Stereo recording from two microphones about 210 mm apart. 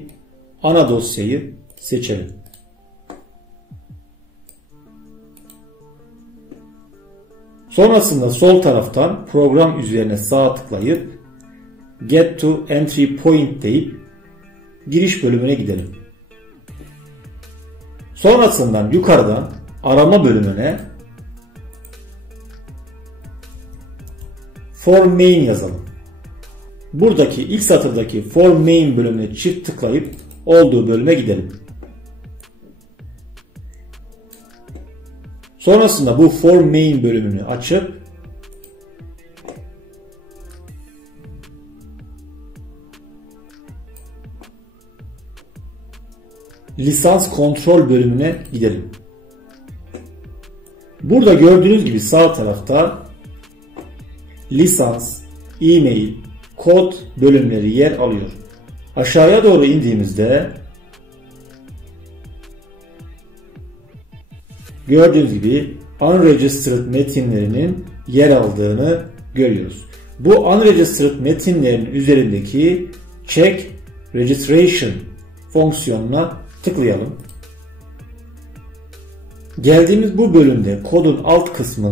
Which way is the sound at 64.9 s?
45° right (ahead or behind).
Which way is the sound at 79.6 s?
45° right (ahead or behind).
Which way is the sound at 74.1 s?
45° right (ahead or behind).